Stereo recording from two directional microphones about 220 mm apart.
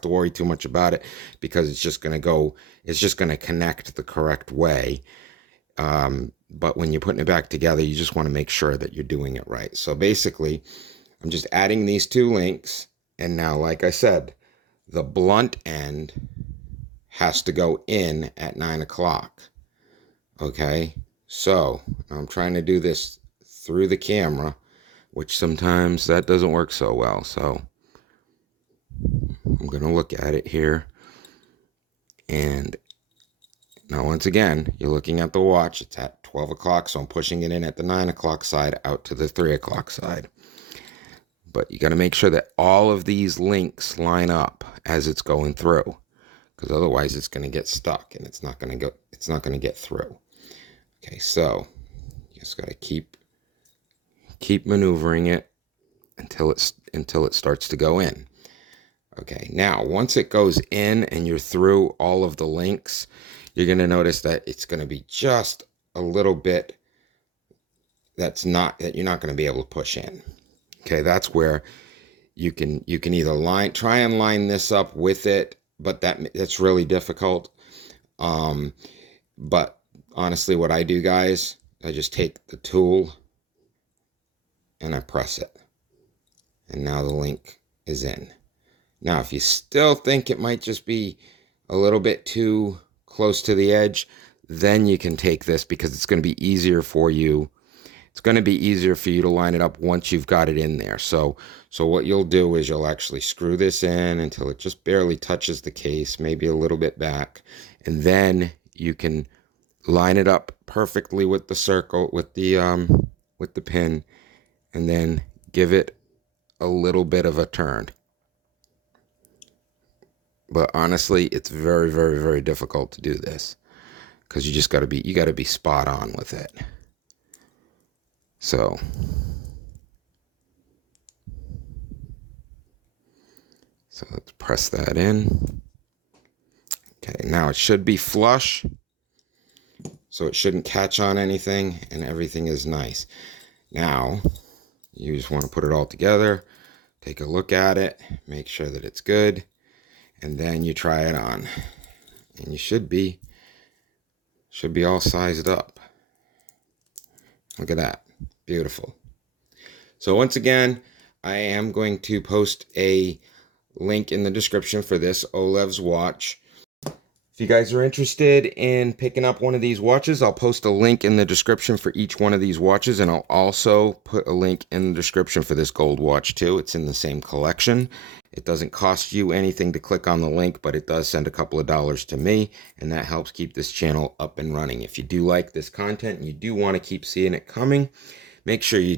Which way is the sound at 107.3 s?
65° right (ahead or behind).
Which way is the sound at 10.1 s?
30° right (ahead or behind).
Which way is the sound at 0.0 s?
65° right (ahead or behind).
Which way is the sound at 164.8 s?
40° right (ahead or behind).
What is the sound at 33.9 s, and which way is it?
Speech, 50° right (ahead or behind).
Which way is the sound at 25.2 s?
50° right (ahead or behind).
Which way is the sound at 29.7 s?
45° right (ahead or behind).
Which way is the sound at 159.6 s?
65° right (ahead or behind).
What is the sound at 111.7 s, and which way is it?
Speech, 65° right (ahead or behind).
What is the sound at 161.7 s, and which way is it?
Speech, 30° right (ahead or behind).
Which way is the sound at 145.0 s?
45° right (ahead or behind).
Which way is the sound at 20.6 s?
30° right (ahead or behind).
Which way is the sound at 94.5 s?
50° right (ahead or behind).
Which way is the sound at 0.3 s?
45° right (ahead or behind).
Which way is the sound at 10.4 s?
55° right (ahead or behind).